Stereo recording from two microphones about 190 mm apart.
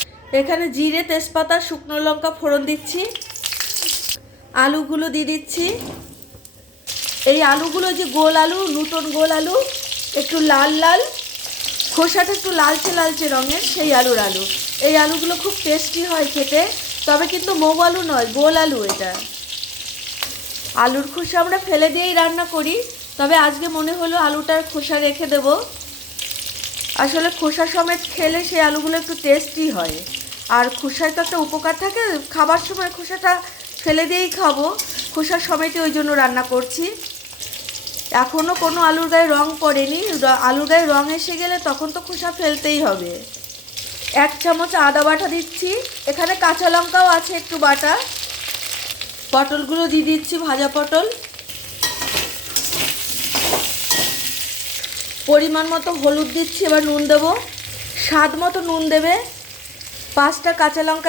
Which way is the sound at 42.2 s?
15° left (ahead or behind).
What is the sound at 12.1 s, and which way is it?
A woman's voice, 15° left (ahead or behind).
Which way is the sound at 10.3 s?
15° left (ahead or behind).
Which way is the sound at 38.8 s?
15° left (ahead or behind).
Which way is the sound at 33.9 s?
15° left (ahead or behind).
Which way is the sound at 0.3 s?
10° left (ahead or behind).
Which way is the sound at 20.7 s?
10° left (ahead or behind).